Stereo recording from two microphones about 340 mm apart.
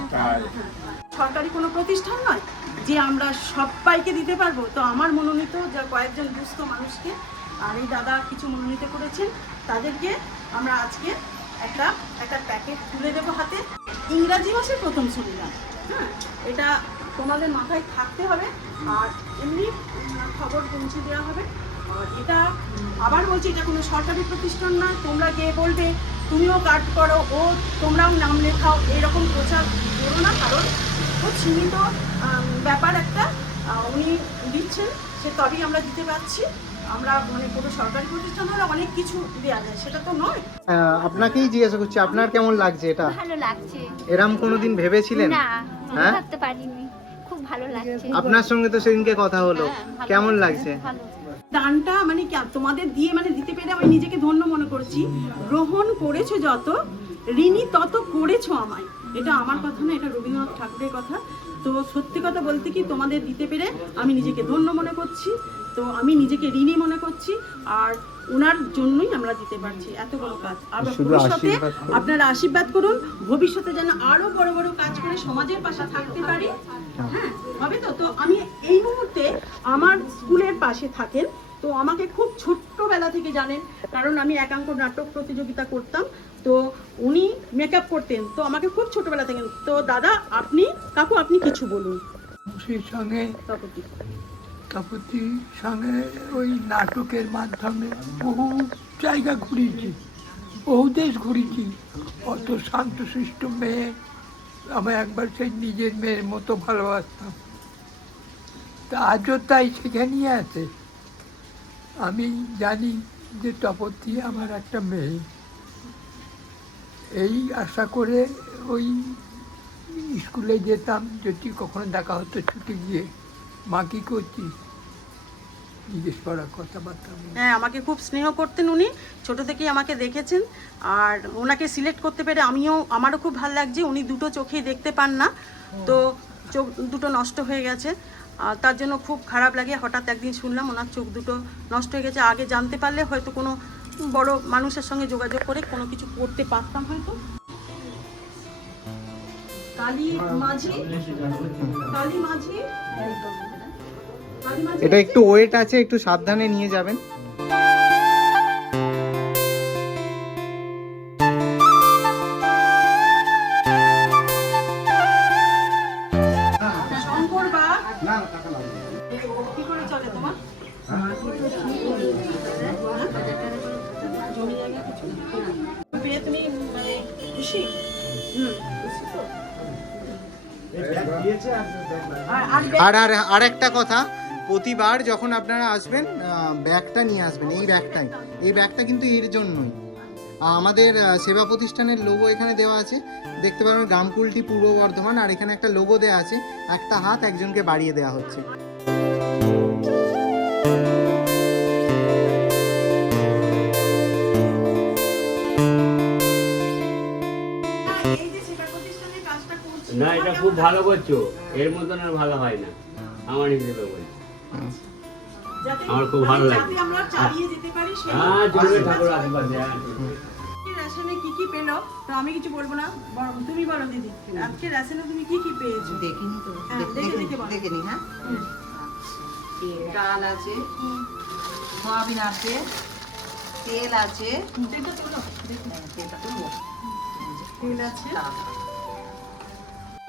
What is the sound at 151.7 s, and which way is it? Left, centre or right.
Speech, centre.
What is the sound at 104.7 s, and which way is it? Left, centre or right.
Speech, centre.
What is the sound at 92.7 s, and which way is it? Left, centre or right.
A woman's voice, centre.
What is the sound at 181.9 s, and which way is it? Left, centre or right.
Speech, centre.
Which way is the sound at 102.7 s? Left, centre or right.
Centre.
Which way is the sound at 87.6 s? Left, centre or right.
Centre.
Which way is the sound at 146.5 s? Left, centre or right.
Centre.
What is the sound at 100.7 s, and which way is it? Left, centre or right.
Speech, centre.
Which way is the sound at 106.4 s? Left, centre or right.
Centre.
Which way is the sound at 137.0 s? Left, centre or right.
Centre.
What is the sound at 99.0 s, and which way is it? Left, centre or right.
Speech, centre.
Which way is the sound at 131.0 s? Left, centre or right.
Centre.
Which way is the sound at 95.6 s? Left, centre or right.
Centre.